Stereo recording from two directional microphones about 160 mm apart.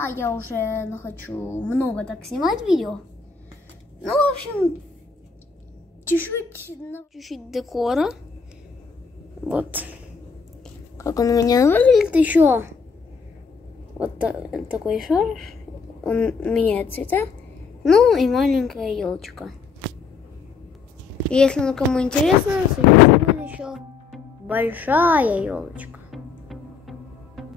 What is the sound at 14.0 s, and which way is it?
A woman's voice, 5° right (ahead or behind).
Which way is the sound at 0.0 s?
15° left (ahead or behind).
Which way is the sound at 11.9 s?
5° right (ahead or behind).